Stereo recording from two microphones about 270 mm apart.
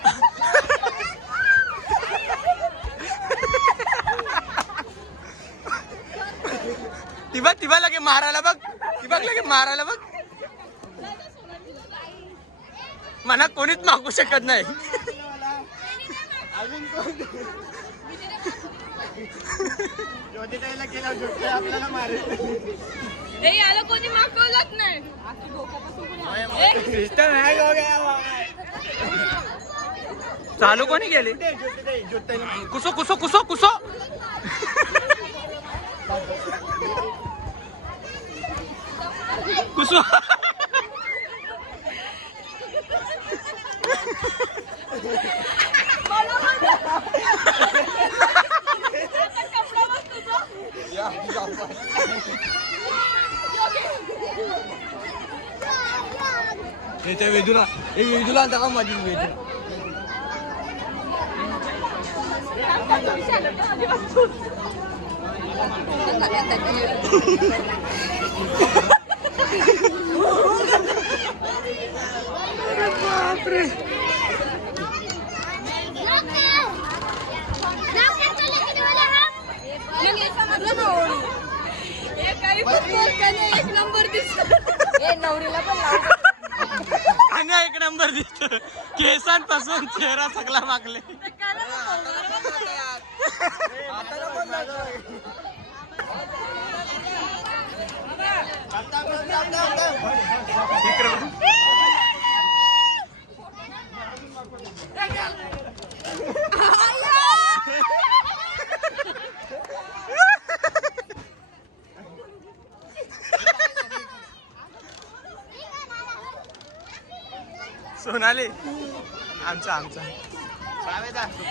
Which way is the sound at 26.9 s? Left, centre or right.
Right.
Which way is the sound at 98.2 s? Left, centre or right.
Left.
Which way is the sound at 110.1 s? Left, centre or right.
Centre.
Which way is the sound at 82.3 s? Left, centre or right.
Right.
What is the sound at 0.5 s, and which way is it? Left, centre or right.
Snicker, centre.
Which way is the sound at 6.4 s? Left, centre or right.
Centre.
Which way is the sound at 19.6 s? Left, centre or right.
Left.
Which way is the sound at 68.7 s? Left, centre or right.
Right.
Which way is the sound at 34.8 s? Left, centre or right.
Centre.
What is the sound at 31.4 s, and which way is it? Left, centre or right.
Speech, right.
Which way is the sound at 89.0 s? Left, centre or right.
Right.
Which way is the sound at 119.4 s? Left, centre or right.
Centre.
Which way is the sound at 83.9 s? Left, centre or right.
Right.